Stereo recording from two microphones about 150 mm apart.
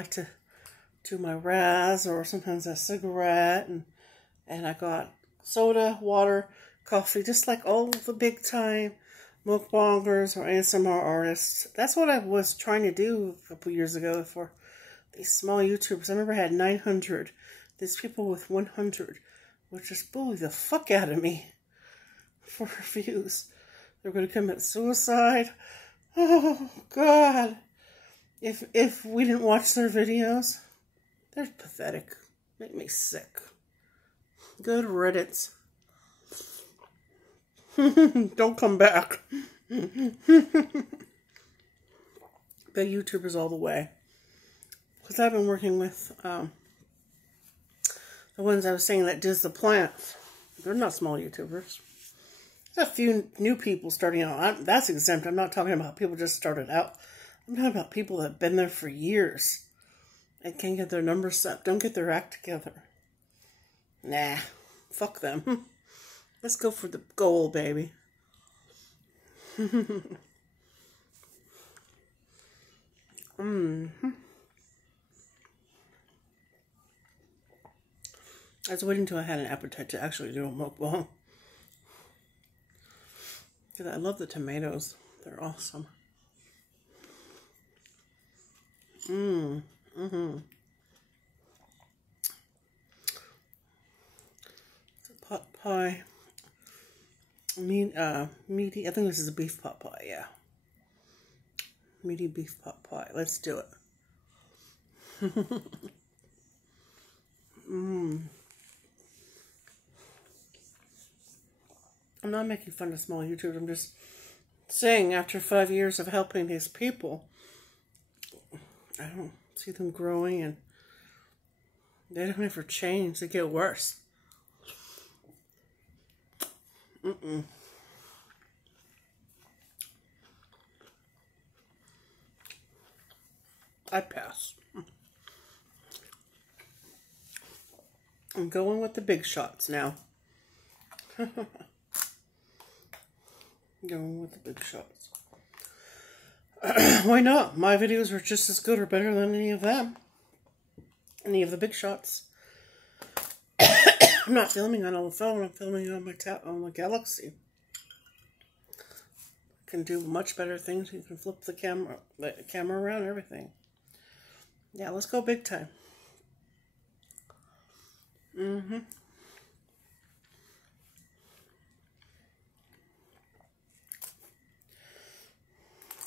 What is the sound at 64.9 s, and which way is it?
Speech, 10° left (ahead or behind).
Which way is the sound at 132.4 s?
10° left (ahead or behind).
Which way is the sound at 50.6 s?
15° left (ahead or behind).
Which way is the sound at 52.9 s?
15° left (ahead or behind).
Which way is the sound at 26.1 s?
90° left.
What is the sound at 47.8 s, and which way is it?
Speech, 15° left (ahead or behind).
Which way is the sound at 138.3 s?
10° left (ahead or behind).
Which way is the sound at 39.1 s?
20° left (ahead or behind).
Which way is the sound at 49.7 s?
Centre (ahead or behind).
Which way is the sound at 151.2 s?
10° left (ahead or behind).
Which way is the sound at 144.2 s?
10° left (ahead or behind).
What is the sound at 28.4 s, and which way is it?
Speech, 10° left (ahead or behind).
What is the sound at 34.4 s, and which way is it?
Speech, 20° left (ahead or behind).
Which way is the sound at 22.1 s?
15° left (ahead or behind).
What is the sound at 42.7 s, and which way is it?
Speech, 15° left (ahead or behind).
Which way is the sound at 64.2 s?
20° left (ahead or behind).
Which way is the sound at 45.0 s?
15° left (ahead or behind).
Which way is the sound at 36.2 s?
20° left (ahead or behind).